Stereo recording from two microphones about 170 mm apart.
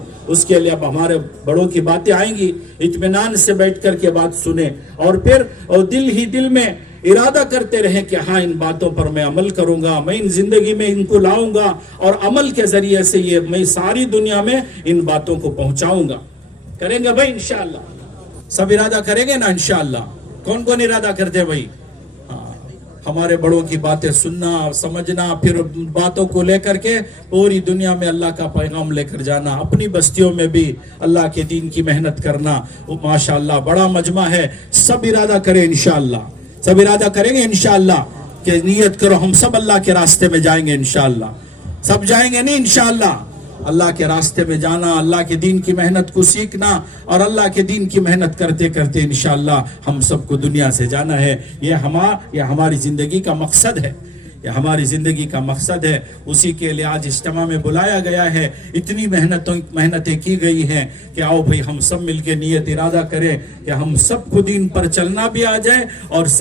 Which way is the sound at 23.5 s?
45° right (ahead or behind).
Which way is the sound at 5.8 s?
45° right (ahead or behind).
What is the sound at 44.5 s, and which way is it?
A man's voice, 45° right (ahead or behind).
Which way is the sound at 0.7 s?
45° right (ahead or behind).